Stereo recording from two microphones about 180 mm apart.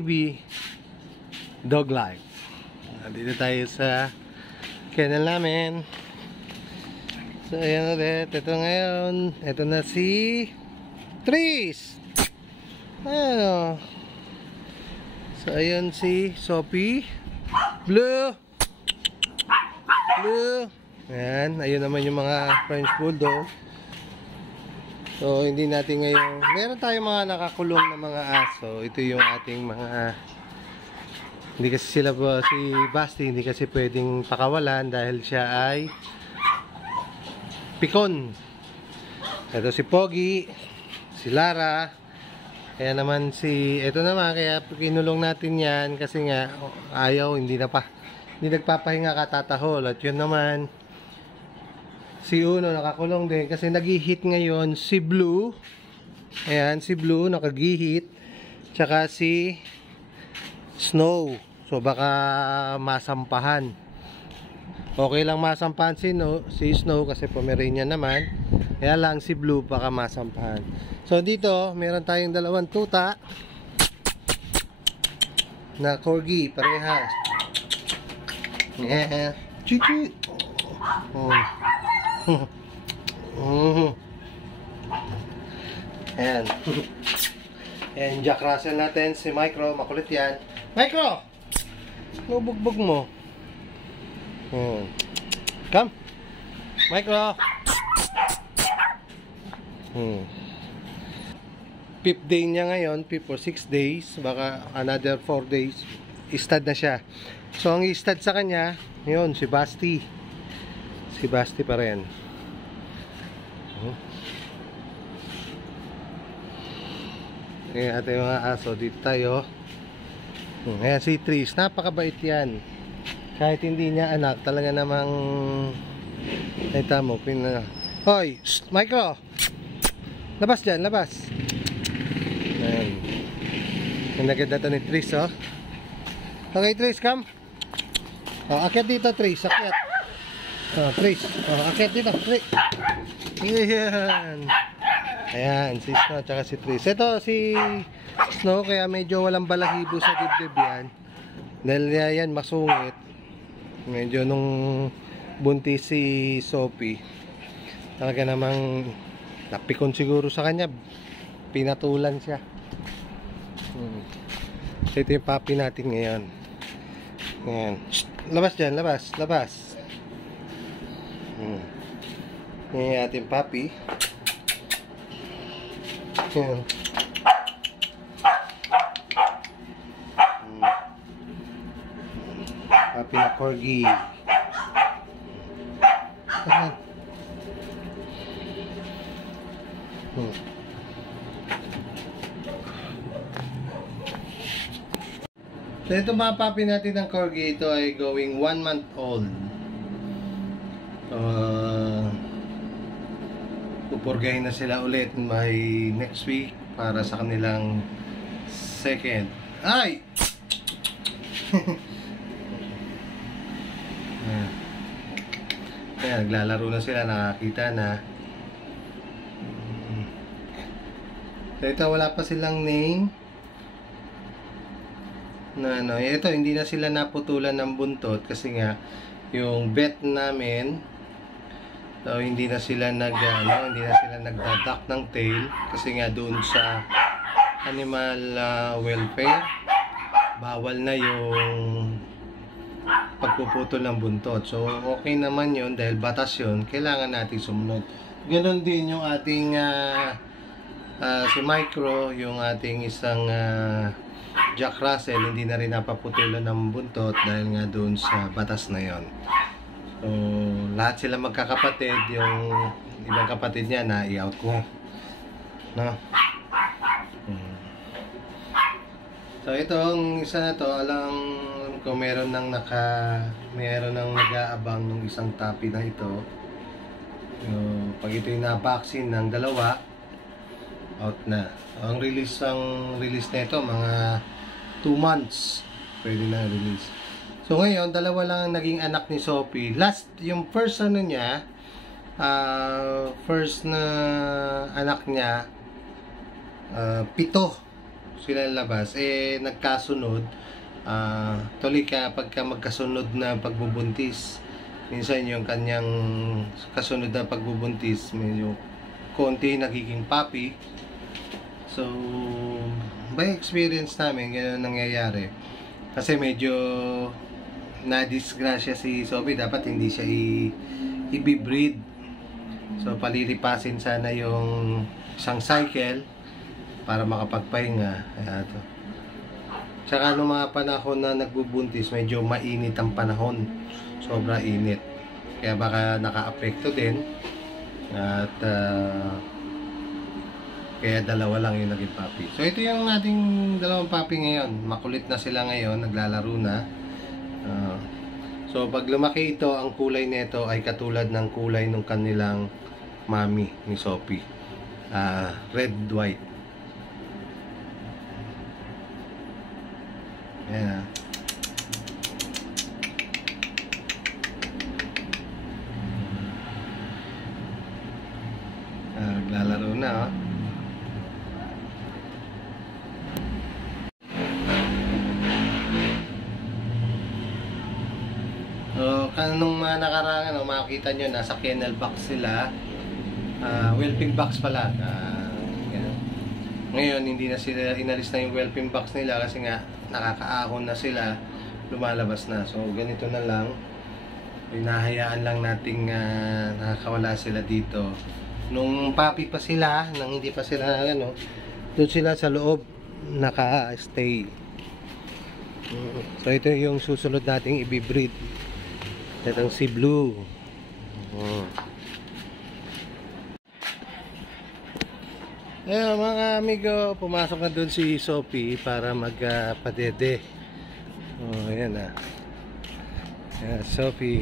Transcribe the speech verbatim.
Be dog life. Dito tayo sa kennel namin. So ayan ulit. Ito ngayon. Ito na si Tris. Ayan. So ayan si Sophie. Blue. Blue. Ayan. Ayun naman yung mga French Bulldog. So, hindi natin ngayon, meron tayong mga nakakulong na mga aso. Ito yung ating mga, hindi kasi sila po, si Basti, hindi kasi pwedeng pakawalan dahil siya ay pikon. Ito si Pogi, si Lara, kaya naman si, ito naman, kaya kinulong natin yan kasi nga, ayaw, hindi na pa, hindi nagpapahinga katatahol. At yun naman, si Uno nakakulong din kasi nag-hit ngayon si Blue. Ayan, si Blue nakag-hit. Tsaka si Snow. So baka masampahan. Okay lang masampahan si, no, si Snow kasi Pomeranian naman. Kaya lang si Blue baka masampahan. So dito, meron tayong dalawang tuta na corgi, parehas. Yeah. Chuchu. Oh. Mm. Ayan. Ayan, Jack Russell natin, si Micro, makulit yan. Micro! Nubugbog mo. Hmm. Come. Micro. Hmm. Fifth day niya ngayon, fifth or six days, baka another four days, stud na siya. So, ang stud sa kanya, yun, si Basti. Si Basti pa rin. Ayan ating mga aso. Dito tayo. Ayan si Tris. Napakabait yan. Kahit hindi niya anak, talaga namang ito mo. Pina... Hoy! Shh, Micro! Labas dyan, labas. Ayan. Ang naganda ito ni Tris, oh. Okay, Tris, come. Oh, akyat dito, Tris. Akyat. Oh, Tris. Oh, akyat dito, Tris. Ayan. Ayan, si Snow tsaka si Tris. Ito si Snow, kaya medyo walang balahibo sa dibdib yan. Dahil yan, masungit. Medyo nung buntis si Sophie, talaga namang napikon siguro sa kanya. Pinatulan siya. Hmm. So, ito yung puppy natin ngayon. Ayan. Shh, labas dyan, labas, labas. Hmm. Yan yung ating puppy. Yan. Hmm. Puppy na corgi. Ayan. Hmm. So ito mga puppy natin ng corgi, ito ay going one month old. Uh, pupurgahin na sila ulit by next week para sa kanilang second. Ay! Ayan, naglalaro na sila, nakakita na. So ito, wala pa silang name. na ano, ito hindi na sila naputulan ng buntot kasi nga yung vet namin, so hindi na sila nag ano, hindi na sila nagdadak ng tail kasi nga doon sa animal uh, welfare bawal na yung pagpuputol ng buntot. So okay naman yun dahil batas yun, kailangan nating sumunod. Ganon din yung ating uh, uh, si Micro, yung ating isang uh, Jack Russell, hindi na rin napaputulan ng buntot dahil nga doon sa batas na yon. So, lahat sila magkakapatid, yung ibang kapatid niya na i-out ko. No? Hmm. So, itong isa na to, alam ko meron nang naka, meron nang nag-aabang ng isang tapi na ito. So, pag ito yung na-vaccine ng dalawa, out na. So, ang release, ang release na ito, mga two months pwede na release. So ngayon dalawa lang ang naging anak ni Sophie. Last yung first ano niya, uh, first na anak niya, uh, pito sila labas. Eh nagkasunod, uh, tuloy ka pagka magkasunod na pagbubuntis, minsan yung kanyang kasunod na pagbubuntis medyo konti nagiging puppy. So by experience namin, gano'n nangyayari. Kasi medyo na-disgrasya si Sophie. Dapat hindi siya i-breed. So, palilipasin sana yung isang cycle para makapagpahinga. Kaya ito. Tsaka nung mga panahon na nagbubuntis, medyo mainit ang panahon. Sobra init. Kaya baka naka-apekto din. At uh, kaya dalawa lang yung naging puppy. So ito yung ating dalawang puppy ngayon. Makulit na sila ngayon, naglalaro na. Uh, so pag lumaki ito, ang kulay nito ay katulad ng kulay ng kanilang mami ni Sophie. Uh, red white. Ayan. Uh, naglalaro na oh. So, kanong mga nakaraan, ano, makikita nyo, nasa kennel box sila. Uh, whelping box pala. Uh, Ngayon, hindi na sila, inalis na yung whelping box nila kasi nga, nakakaahon na sila, lumalabas na. So, ganito na lang. Hinahayaan lang nating uh, nakakawala sila dito. Nung puppy pa sila, nang hindi pa sila, ano, doon sila sa loob, naka-stay. So, ito yung susunod nating i-breed. Itong si Blue. Oh. Ayan mga amigo, pumasok na doon si Sophie para magpadede. Uh, oh, ayan na. Ayan, Sophie.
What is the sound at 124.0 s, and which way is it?
Speech, 30° left (ahead or behind).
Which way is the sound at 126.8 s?
20° left (ahead or behind).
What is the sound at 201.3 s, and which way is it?
Mantra, centre (ahead or behind).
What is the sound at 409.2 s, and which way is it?
Speech, 15° left (ahead or behind).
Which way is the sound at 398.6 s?
5° right (ahead or behind).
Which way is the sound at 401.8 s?
20° left (ahead or behind).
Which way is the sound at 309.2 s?
Centre (ahead or behind).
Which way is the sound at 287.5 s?
20° right (ahead or behind).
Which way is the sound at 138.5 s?
35° right (ahead or behind).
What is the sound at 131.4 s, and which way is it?
Vehicle, 30° left (ahead or behind).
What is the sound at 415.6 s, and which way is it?
Speech, centre (ahead or behind).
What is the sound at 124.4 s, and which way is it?
Speech, 15° left (ahead or behind).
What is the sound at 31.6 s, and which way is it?
Speech, 20° left (ahead or behind).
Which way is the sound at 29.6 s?
15° left (ahead or behind).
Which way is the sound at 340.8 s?
Centre (ahead or behind).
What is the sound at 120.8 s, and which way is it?
Speech, 15° left (ahead or behind).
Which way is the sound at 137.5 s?
25° right (ahead or behind).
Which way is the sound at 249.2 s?
10° right (ahead or behind).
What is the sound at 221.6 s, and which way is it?
Speech, 20° right (ahead or behind).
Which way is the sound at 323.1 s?
5° left (ahead or behind).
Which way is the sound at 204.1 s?
5° right (ahead or behind).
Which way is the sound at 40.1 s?
Centre (ahead or behind).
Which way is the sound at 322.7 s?
5° right (ahead or behind).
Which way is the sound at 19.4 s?
15° left (ahead or behind).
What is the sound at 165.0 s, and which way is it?
Speech, 15° right (ahead or behind).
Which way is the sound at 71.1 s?
35° right (ahead or behind).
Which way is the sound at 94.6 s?
10° left (ahead or behind).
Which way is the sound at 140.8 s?
60° right (ahead or behind).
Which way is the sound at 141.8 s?
55° right (ahead or behind).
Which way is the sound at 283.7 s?
20° right (ahead or behind).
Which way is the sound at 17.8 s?
10° right (ahead or behind).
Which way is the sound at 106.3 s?
5° left (ahead or behind).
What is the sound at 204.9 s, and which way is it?
Speech, 20° right (ahead or behind).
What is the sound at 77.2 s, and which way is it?
Bird, centre (ahead or behind).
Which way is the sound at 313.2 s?
10° right (ahead or behind).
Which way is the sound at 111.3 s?
10° left (ahead or behind).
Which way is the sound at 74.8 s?
20° right (ahead or behind).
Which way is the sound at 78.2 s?
5° right (ahead or behind).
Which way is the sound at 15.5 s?
5° left (ahead or behind).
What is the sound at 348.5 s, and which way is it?
Speech, centre (ahead or behind).